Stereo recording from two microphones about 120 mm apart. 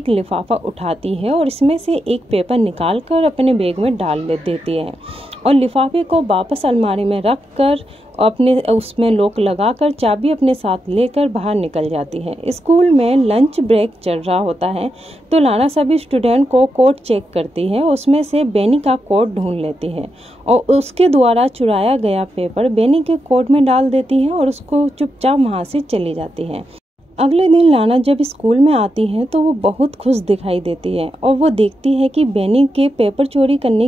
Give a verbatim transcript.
एक लिफाफा उठाती है और इसमें से एक पेपर निकाल कर अपने बैग में डाल देती है और लिफाफे को वापस अलमारी में रख कर अपने उसमें लॉक लगाकर चाबी अपने साथ लेकर बाहर निकल जाती है। स्कूल में लंच ब्रेक चल रहा होता है तो लाना सभी स्टूडेंट को कोड चेक करती है। उसमें से बेनी का कोड ढूंढ लेती है और उसके द्वारा चुराया गया पेपर बेनी के कोड में डाल देती है और उसको चुपचाप वहाँ से चली जाती है। अगले दिन लाना जब स्कूल में आती है तो वो बहुत खुश दिखाई देती है और वो देखती है कि बेनी के पेपर चोरी करने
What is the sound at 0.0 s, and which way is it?
A woman's voice, 55° right (ahead or behind).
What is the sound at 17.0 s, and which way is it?
A woman's voice, 55° right (ahead or behind).